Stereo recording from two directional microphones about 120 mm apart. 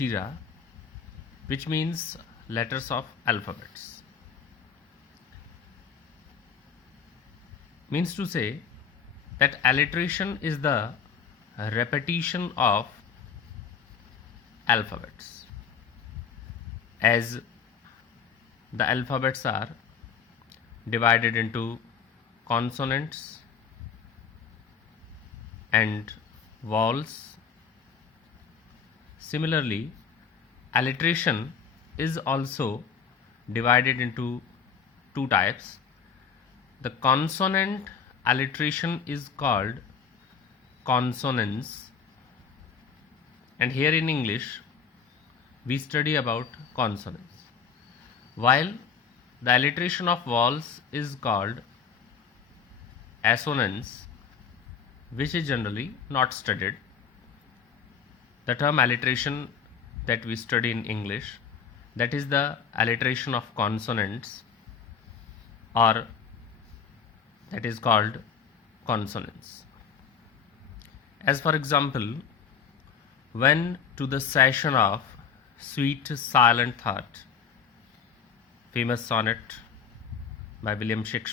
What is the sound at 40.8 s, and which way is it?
Speech, 15° left (ahead or behind).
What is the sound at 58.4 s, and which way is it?
Speech, 20° left (ahead or behind).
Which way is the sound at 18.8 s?
20° left (ahead or behind).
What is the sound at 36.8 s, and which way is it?
Speech, 15° left (ahead or behind).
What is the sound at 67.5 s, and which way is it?
Speech, 15° left (ahead or behind).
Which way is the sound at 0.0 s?
20° left (ahead or behind).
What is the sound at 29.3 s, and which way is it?
Speech, 15° left (ahead or behind).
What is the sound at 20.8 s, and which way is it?
Speech, 20° left (ahead or behind).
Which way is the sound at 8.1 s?
15° left (ahead or behind).